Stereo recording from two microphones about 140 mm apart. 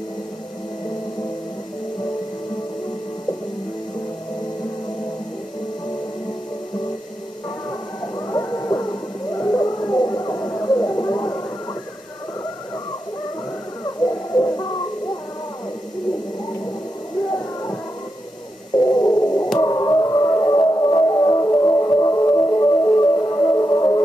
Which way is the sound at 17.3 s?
30° left (ahead or behind).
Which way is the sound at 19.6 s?
25° left (ahead or behind).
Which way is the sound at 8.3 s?
25° left (ahead or behind).